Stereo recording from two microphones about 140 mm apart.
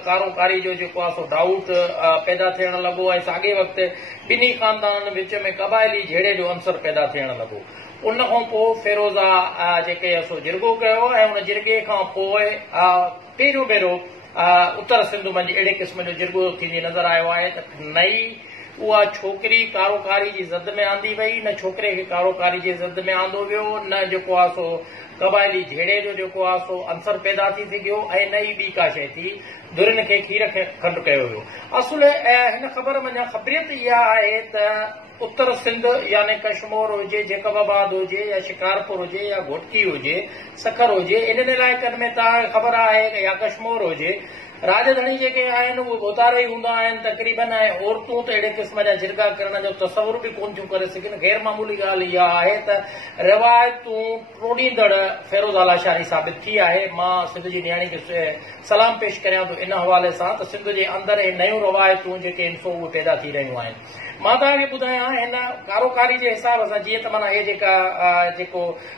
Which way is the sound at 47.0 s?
20° right (ahead or behind).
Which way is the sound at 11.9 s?
20° right (ahead or behind).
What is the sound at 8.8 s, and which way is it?
A man's voice, 20° right (ahead or behind).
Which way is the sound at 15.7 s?
25° right (ahead or behind).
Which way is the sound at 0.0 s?
20° right (ahead or behind).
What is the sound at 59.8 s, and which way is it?
A man's voice, 25° right (ahead or behind).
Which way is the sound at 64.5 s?
20° right (ahead or behind).